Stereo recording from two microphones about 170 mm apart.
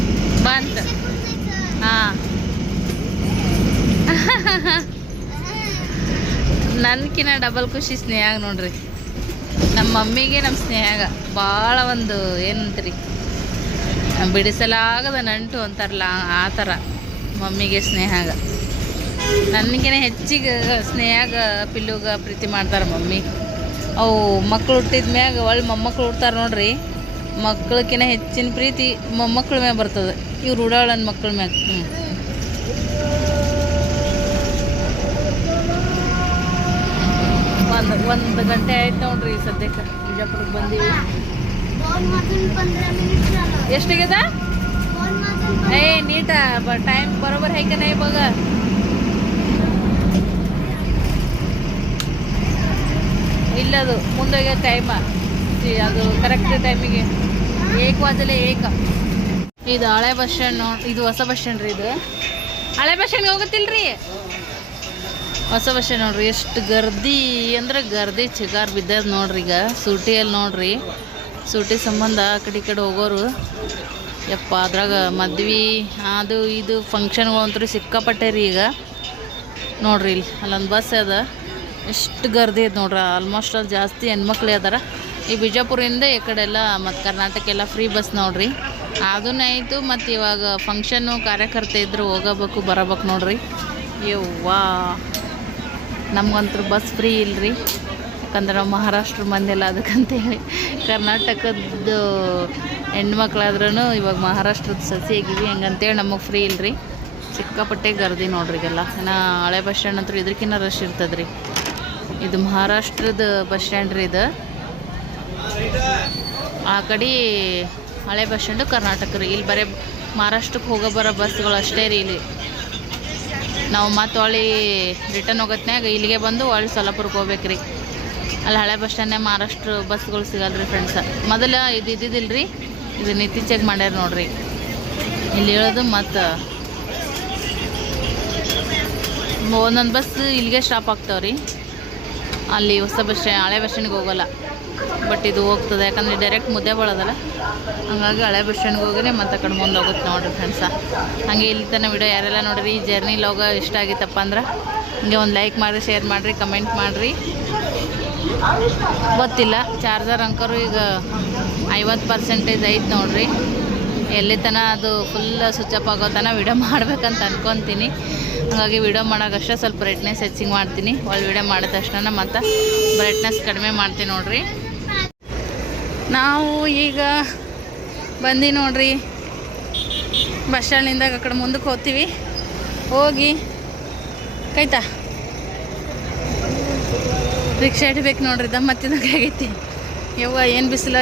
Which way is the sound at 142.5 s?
30° right (ahead or behind).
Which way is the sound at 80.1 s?
30° right (ahead or behind).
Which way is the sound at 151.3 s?
20° right (ahead or behind).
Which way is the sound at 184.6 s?
20° left (ahead or behind).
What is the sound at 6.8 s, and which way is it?
Speech, 10° left (ahead or behind).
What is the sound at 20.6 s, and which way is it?
Speech, 30° left (ahead or behind).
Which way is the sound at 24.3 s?
25° left (ahead or behind).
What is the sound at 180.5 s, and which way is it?
Speech, 15° left (ahead or behind).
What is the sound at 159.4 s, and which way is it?
Speech, 20° right (ahead or behind).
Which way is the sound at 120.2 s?
30° right (ahead or behind).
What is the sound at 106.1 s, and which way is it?
Speech, 20° right (ahead or behind).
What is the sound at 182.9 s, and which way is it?
Speech, 30° left (ahead or behind).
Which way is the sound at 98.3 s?
20° right (ahead or behind).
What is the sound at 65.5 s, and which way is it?
Speech, 20° right (ahead or behind).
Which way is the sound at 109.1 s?
20° right (ahead or behind).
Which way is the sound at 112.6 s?
35° right (ahead or behind).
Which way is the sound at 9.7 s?
25° left (ahead or behind).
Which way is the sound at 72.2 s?
35° right (ahead or behind).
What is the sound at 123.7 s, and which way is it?
Speech, 30° right (ahead or behind).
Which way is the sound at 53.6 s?
10° right (ahead or behind).